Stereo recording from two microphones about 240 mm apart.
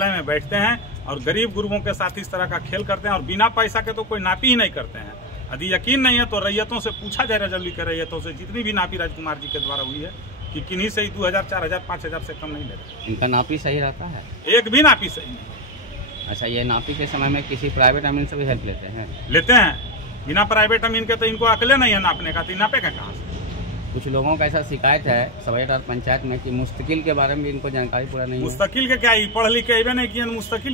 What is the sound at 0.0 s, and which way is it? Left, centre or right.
A man's voice, centre.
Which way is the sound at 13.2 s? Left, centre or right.
Right.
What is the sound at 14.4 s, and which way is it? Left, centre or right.
A man's voice, centre.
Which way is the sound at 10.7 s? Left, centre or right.
Centre.